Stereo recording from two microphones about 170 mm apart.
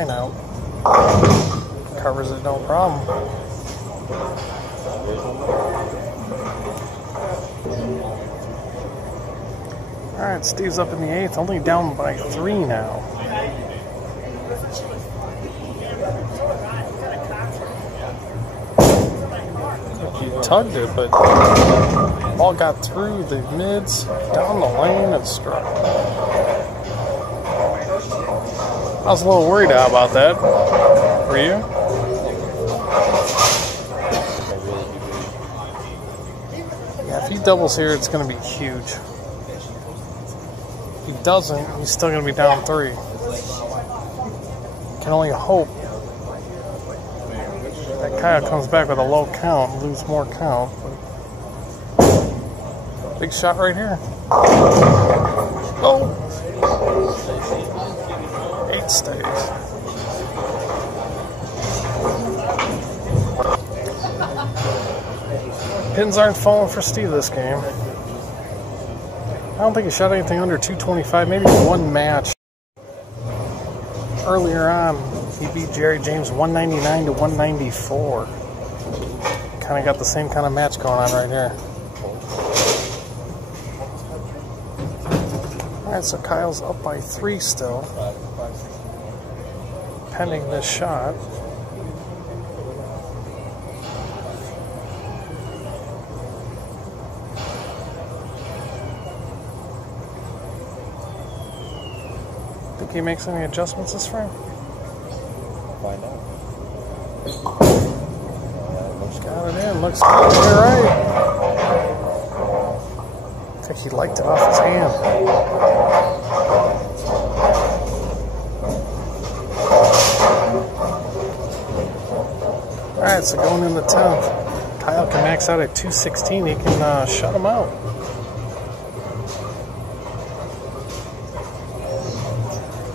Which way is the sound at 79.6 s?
15° left (ahead or behind).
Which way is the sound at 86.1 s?
20° left (ahead or behind).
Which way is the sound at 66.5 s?
15° left (ahead or behind).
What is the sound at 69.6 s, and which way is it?
Speech, 15° left (ahead or behind).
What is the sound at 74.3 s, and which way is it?
Speech, 20° left (ahead or behind).